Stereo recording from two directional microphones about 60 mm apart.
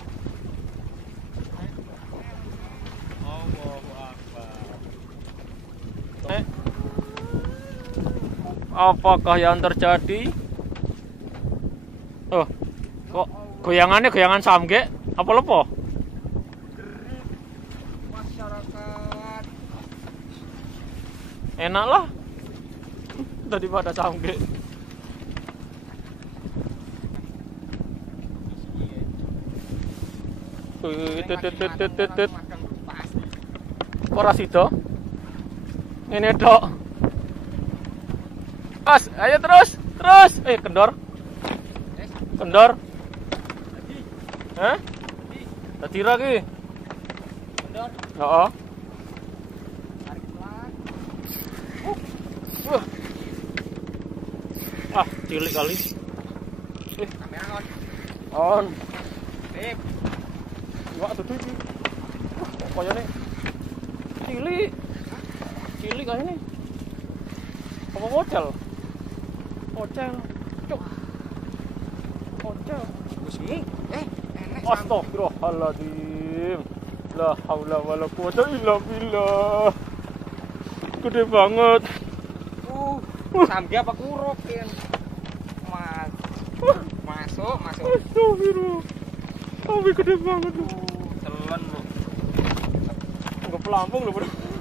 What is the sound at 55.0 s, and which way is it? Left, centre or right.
Speech, centre.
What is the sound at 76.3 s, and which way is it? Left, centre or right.
Vehicle, centre.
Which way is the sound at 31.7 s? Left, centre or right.
Right.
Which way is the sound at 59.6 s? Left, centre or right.
Centre.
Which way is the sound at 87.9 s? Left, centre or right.
Right.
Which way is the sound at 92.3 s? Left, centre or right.
Left.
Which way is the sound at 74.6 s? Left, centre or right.
Centre.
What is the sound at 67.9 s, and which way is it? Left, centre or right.
Speech, centre.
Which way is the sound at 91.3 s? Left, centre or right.
Left.